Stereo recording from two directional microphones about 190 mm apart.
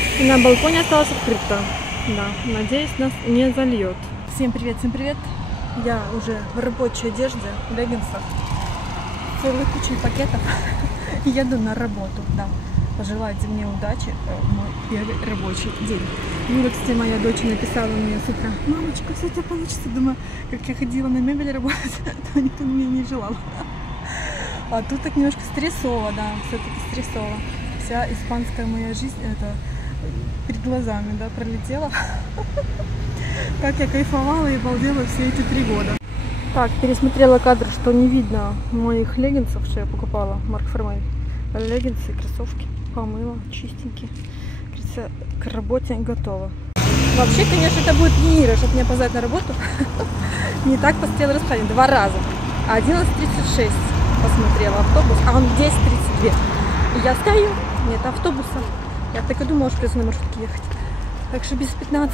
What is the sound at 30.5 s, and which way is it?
Speech, 15° right (ahead or behind).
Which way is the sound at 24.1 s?
15° right (ahead or behind).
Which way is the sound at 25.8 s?
30° right (ahead or behind).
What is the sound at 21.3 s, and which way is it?
Speech, 10° right (ahead or behind).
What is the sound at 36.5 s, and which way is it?
Speech, 10° left (ahead or behind).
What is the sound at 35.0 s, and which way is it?
Speech, 60° right (ahead or behind).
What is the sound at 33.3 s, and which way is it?
Speech, 15° right (ahead or behind).